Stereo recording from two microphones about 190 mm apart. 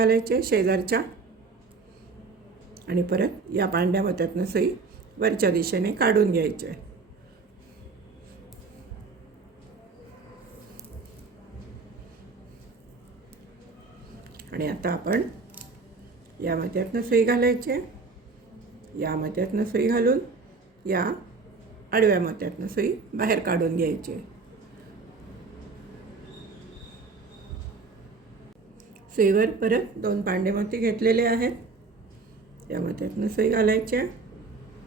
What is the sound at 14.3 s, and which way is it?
Speech, 55° right (ahead or behind).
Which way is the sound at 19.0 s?
50° right (ahead or behind).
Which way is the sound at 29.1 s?
45° right (ahead or behind).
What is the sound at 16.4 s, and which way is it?
Speech, 50° right (ahead or behind).